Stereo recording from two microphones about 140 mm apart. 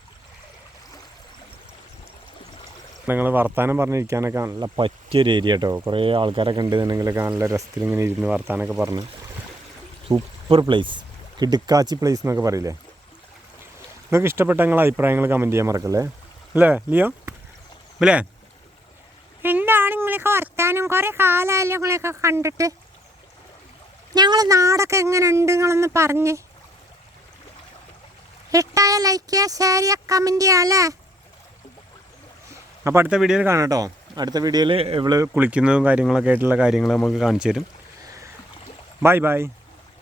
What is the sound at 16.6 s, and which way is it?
Speech, 10° right (ahead or behind).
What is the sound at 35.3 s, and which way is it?
Speech, 10° right (ahead or behind).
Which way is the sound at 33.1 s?
5° right (ahead or behind).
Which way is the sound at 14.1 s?
20° right (ahead or behind).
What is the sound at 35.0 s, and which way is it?
Speech, 25° right (ahead or behind).